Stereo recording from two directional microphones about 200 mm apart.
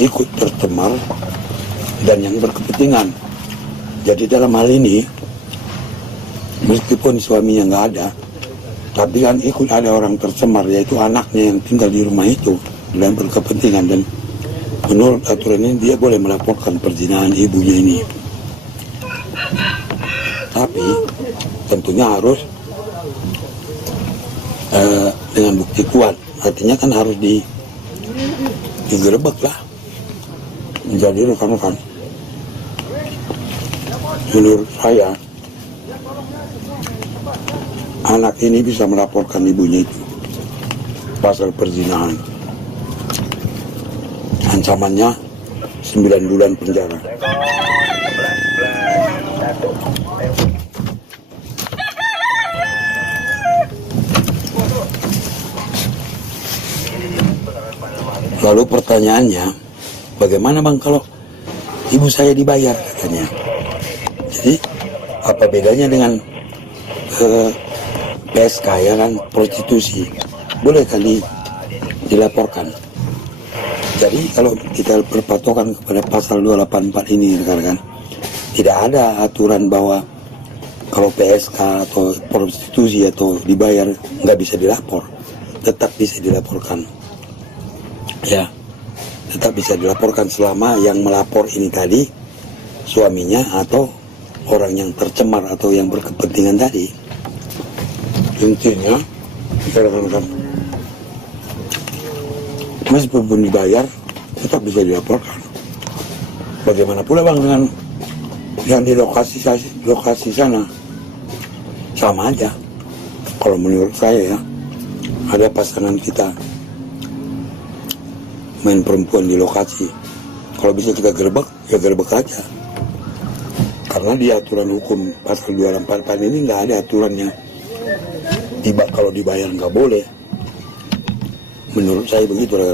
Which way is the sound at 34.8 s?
30° left (ahead or behind).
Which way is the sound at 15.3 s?
15° left (ahead or behind).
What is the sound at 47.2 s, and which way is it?
Crowing, centre (ahead or behind).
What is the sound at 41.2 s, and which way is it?
Speech, 30° left (ahead or behind).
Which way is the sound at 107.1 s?
25° left (ahead or behind).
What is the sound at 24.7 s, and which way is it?
A man's voice, 25° left (ahead or behind).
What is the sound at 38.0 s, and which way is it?
Speech, 30° left (ahead or behind).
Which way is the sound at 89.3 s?
30° left (ahead or behind).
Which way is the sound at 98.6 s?
40° left (ahead or behind).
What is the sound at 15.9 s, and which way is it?
A man's voice, 30° left (ahead or behind).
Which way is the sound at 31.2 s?
25° left (ahead or behind).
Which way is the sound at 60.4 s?
25° left (ahead or behind).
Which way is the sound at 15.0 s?
30° left (ahead or behind).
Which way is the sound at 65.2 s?
45° left (ahead or behind).